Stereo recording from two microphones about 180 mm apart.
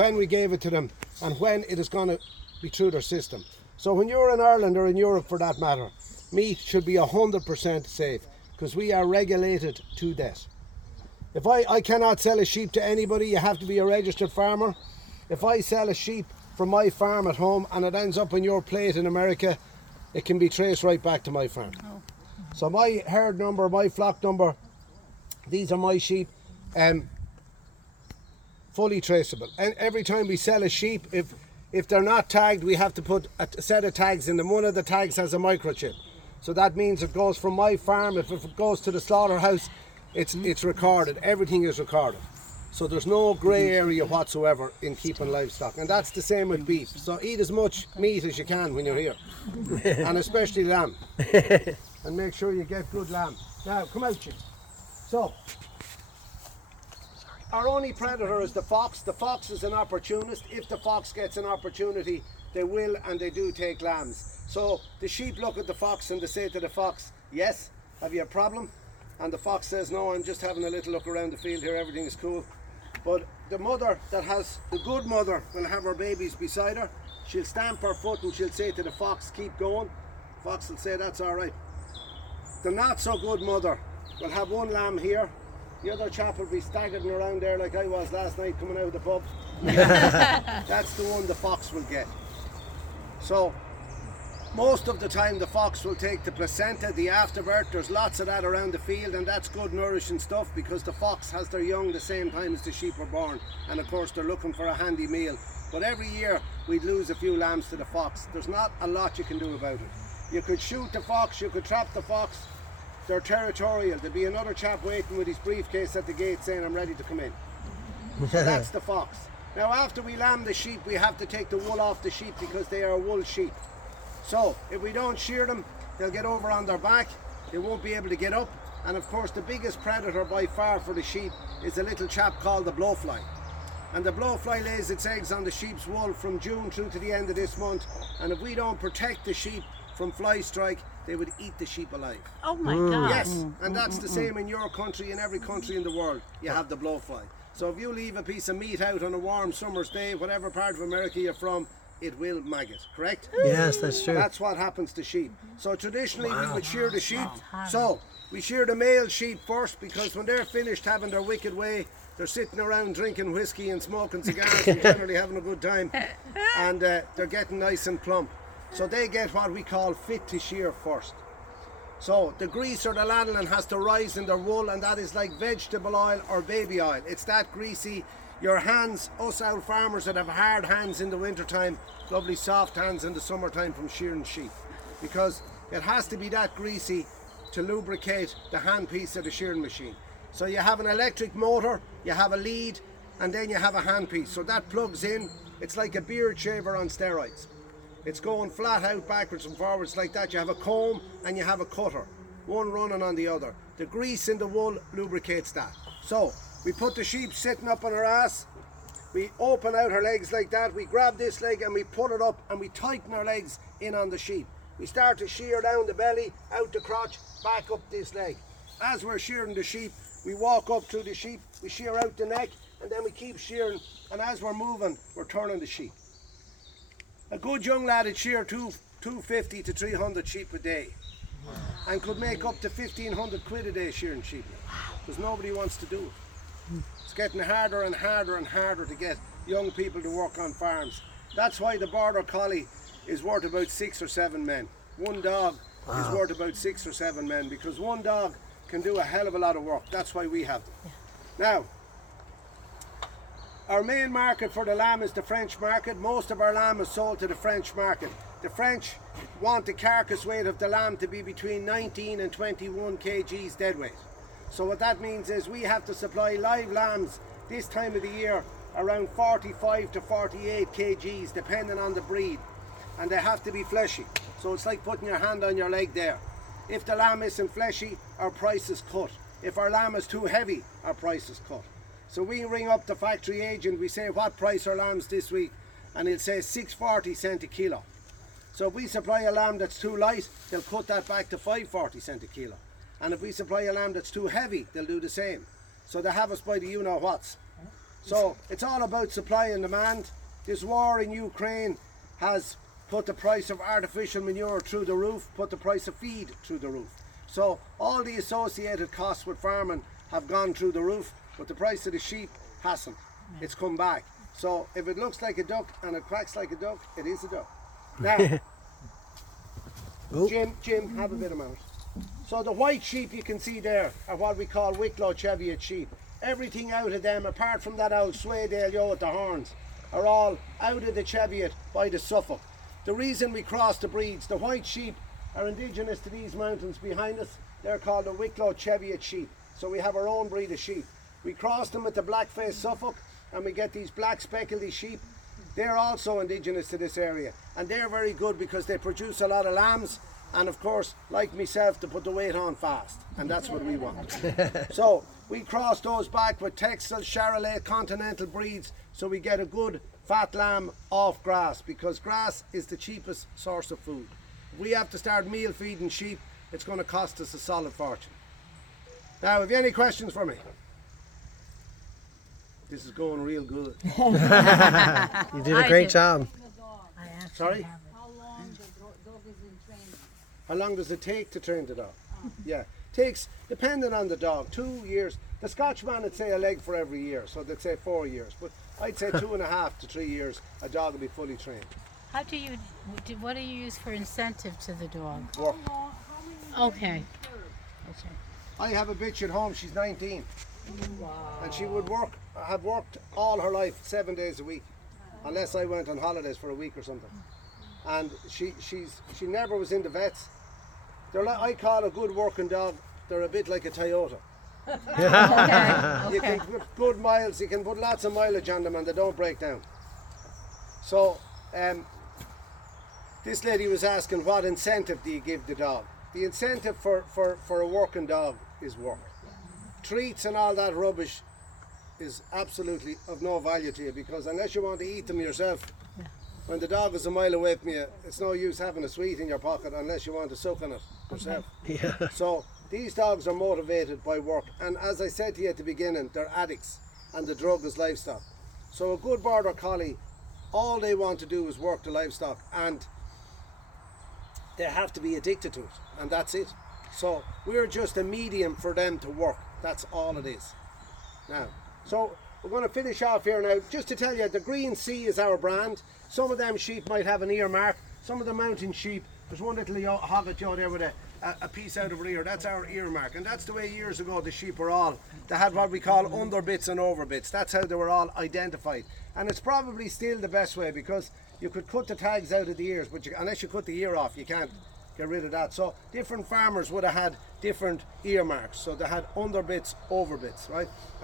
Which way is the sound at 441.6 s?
5° left (ahead or behind).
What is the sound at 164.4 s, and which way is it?
Speech, 10° left (ahead or behind).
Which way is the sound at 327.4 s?
40° right (ahead or behind).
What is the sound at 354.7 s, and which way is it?
Speech, 40° right (ahead or behind).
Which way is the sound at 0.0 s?
30° right (ahead or behind).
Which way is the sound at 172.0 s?
40° right (ahead or behind).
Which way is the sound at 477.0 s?
40° right (ahead or behind).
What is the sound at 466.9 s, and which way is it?
Speech, 50° right (ahead or behind).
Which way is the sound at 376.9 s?
15° right (ahead or behind).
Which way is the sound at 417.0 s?
40° right (ahead or behind).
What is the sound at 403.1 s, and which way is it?
Speech, 35° right (ahead or behind).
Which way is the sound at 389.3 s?
40° right (ahead or behind).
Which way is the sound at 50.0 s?
30° right (ahead or behind).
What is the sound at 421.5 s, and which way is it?
Speech, 40° right (ahead or behind).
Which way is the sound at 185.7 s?
40° right (ahead or behind).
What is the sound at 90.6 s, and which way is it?
Speech, 45° right (ahead or behind).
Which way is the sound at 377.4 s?
35° right (ahead or behind).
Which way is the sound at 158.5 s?
45° right (ahead or behind).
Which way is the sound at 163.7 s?
45° right (ahead or behind).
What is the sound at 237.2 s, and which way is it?
Speech, 45° right (ahead or behind).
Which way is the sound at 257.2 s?
40° right (ahead or behind).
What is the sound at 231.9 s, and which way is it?
Speech, 45° right (ahead or behind).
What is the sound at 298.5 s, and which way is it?
A man's voice, 40° right (ahead or behind).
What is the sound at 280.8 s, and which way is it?
A man's voice, 45° right (ahead or behind).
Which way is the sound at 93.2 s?
40° right (ahead or behind).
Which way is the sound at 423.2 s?
45° right (ahead or behind).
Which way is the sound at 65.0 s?
45° right (ahead or behind).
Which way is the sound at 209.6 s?
45° right (ahead or behind).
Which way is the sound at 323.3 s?
50° right (ahead or behind).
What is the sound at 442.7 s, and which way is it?
Speech, 35° right (ahead or behind).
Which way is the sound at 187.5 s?
45° right (ahead or behind).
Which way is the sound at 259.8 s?
40° right (ahead or behind).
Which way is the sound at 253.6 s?
40° right (ahead or behind).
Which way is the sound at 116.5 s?
45° right (ahead or behind).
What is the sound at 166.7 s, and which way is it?
Speech, 50° right (ahead or behind).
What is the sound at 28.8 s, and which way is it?
Speech, 30° right (ahead or behind).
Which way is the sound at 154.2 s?
40° right (ahead or behind).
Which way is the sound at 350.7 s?
40° right (ahead or behind).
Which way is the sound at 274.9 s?
50° right (ahead or behind).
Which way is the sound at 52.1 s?
20° right (ahead or behind).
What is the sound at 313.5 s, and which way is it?
Speech, 40° right (ahead or behind).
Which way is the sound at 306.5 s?
50° right (ahead or behind).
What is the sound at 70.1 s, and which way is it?
Speech, 45° right (ahead or behind).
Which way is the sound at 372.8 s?
40° right (ahead or behind).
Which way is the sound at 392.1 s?
5° right (ahead or behind).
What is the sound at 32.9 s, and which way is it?
Speech, 30° right (ahead or behind).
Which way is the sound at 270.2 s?
45° right (ahead or behind).